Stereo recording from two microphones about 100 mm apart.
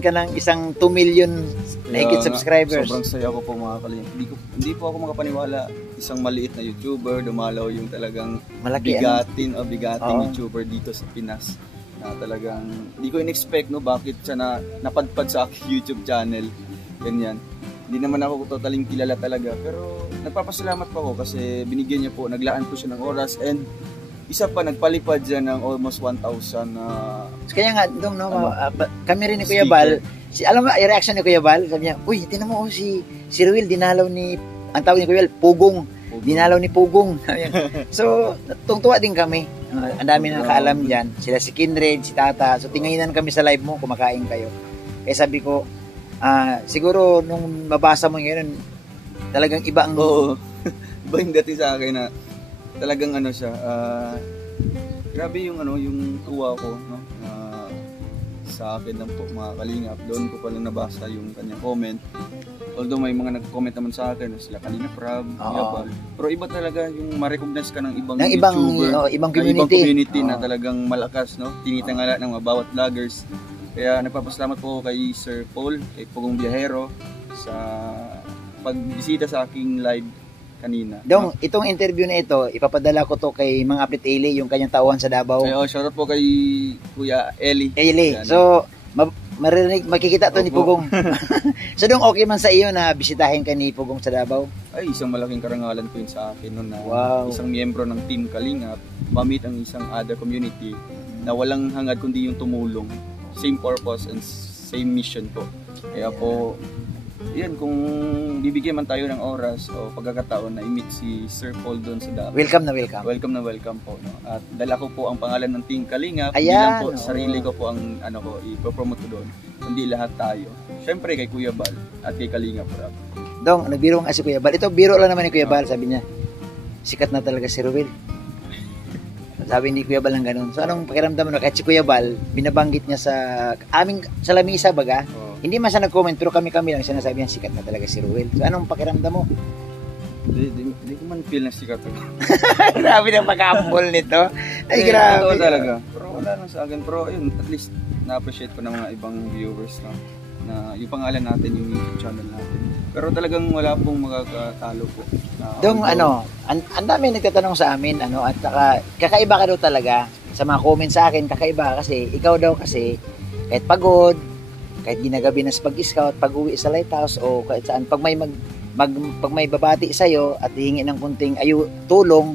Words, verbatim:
ka ng isang two million na higit subscribers. Sobrang saya ko po mga kalingap. Hindi, ko, hindi po ako makapaniwala isang maliit na YouTuber, dumalaw yung talagang malaki, bigatin o bigating oh. YouTuber dito sa Pinas. Na talagang hindi ko in-expect no bakit siya na napadpad sa aking YouTube channel. Ganyan. Hindi naman ako totaling kilala talaga pero nagpapasalamat po ako kasi binigyan niya po, naglaan po siya ng oras and isa pa, nagpalipad dyan ng almost one thousand na... Uh, kaya nga, dong, no, ano, uh, kami rin ni Kuya Bal, si, alam mo, reaction ni Kuya Bal, sabi niya, uy, tinan mo, oh, si, si Ruel, dinalaw ni, ang tawag ni Kuya Bal, Pugong, Pugong. dinalaw ni Pugong. So, tungtuwa din kami. Uh, ang dami na nakaalam dyan. Sila si Kindred, si Tata. So, tingayinan kami sa live mo, kumakain kayo. Kaya sabi ko, uh, siguro, nung mabasa mo ngayon, talagang iba ang... Oo, iba yung dati sa akin na, talagang ano siya, uh, grabe yung ano, yung tuwa ko, no? Uh, sa akin lang po mga kalingap, doon ko palang nabasa yung kanyang comment. Although may mga nag-comment naman sa akin, sila Kalingap Rab, Yabal. Pero iba talaga yung ma-recognize ka ng ibang ng ibang, YouTuber, oh, ibang community, ibang community oh. na talagang malakas, no? Tinitangala ng mga bawat vloggers. Kaya nagpapasalamat po kay Sir Paul, kay Pugong Biyahero sa pagbisita sa aking live kanina. Dong, no? Itong interview na ito, ipapadala ko to kay Mang Aplit Eli, yung kanyang tauhan sa Davao. Ay, oh, shoutout po kay Kuya Eli. Eli. Yan. So, ma maririnig, makikita to Opo. ni Pugong. So, dong, okay man sa iyo na bisitahin ka ni Pugong sa Davao? Ay, isang malaking karangalan po yun sa akin no, na wow. isang miyembro ng Team Kalingap, mamit ang isang other community na walang hangad kundi yung tumulong. Same purpose and same mission po. Kaya po, yan, kung bibigyan man tayo ng oras o pagkakataon na i-meet si Sir Paul doon sa Davao. Welcome na welcome. Welcome na welcome po. No? At dala ko po ang pangalan ng Team Kalingap. Ayan. Po, oh. Sarili ko po ang ano ko, i-promote doon. Hindi lahat tayo. Siyempre kay Kuya Bal at kay Kalingap Rab. Dong, nagbiro nga si Kuya Bal. Ito, biro lang naman ni Kuya Bal. Sabi niya, sikat na talaga si Ruel. Sabi ni Kuya Bal ng ganun. So anong pakiramdam mo? Kahit si Kuya Bal, binabanggit niya sa aming sa lamisa baga. Oh. Hindi man siya nag-comment pero kami-kami lang sinasabi niya sikat na talaga si Ruel. So anong pakiramdam mo? Hindi di, di ko man feel na sikat. Grabe ng pagka-humble nito. Ay, eh, grabe. Ito talaga. Pero wala lang sa akin. Pero ayun, at least na-appreciate ko ng mga ibang viewers no? na yung pangalan natin, yung YouTube channel natin. Pero talagang wala pong magkakatalo po. Uh, Dong ano, ang an dami nagtatanong sa amin ano at saka kakaiba ka daw talaga sa mga comments sa akin, kakaiba kasi ikaw daw kasi kahit pagod, kahit ginagabi na sa pag-scout, pag-uwi sa lighthouse o kahit saan, pag may mag, mag pag may babati sa iyo at hihingi ng kunting ayu tulong,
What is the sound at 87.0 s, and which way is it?
Speech, 5° left (ahead or behind).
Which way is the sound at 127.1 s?
20° left (ahead or behind).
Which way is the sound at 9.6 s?
Centre (ahead or behind).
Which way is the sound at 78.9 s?
15° left (ahead or behind).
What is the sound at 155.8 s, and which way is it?
Speech, 20° left (ahead or behind).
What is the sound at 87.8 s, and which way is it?
Speech, 25° left (ahead or behind).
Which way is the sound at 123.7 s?
25° left (ahead or behind).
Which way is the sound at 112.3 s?
25° left (ahead or behind).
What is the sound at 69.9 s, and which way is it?
Speech, 5° left (ahead or behind).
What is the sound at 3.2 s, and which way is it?
Speech, centre (ahead or behind).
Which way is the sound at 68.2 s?
30° left (ahead or behind).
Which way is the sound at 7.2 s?
10° left (ahead or behind).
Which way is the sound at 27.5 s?
20° left (ahead or behind).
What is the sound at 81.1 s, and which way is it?
Speech, 25° left (ahead or behind).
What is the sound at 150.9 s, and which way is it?
Speech, 5° left (ahead or behind).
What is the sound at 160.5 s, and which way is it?
Speech, centre (ahead or behind).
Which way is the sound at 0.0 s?
15° left (ahead or behind).